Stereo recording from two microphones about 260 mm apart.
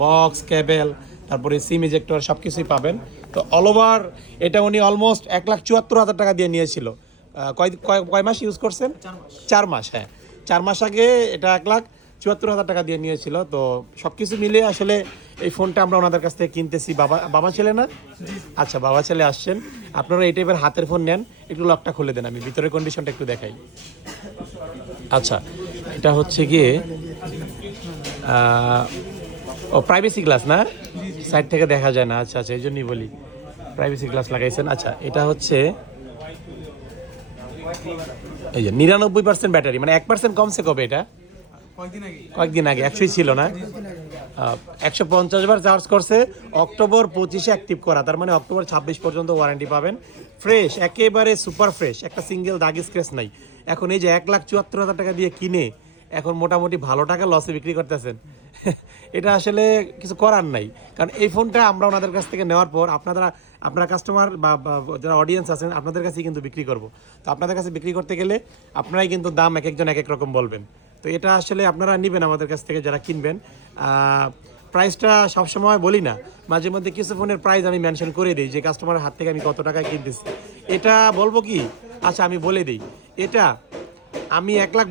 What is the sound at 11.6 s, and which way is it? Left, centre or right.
Speech, centre.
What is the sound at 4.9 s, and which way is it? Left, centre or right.
A man's voice, right.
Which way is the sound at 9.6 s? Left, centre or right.
Centre.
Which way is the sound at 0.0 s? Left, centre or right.
Right.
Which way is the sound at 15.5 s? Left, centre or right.
Right.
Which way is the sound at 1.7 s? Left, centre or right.
Centre.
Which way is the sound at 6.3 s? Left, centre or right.
Centre.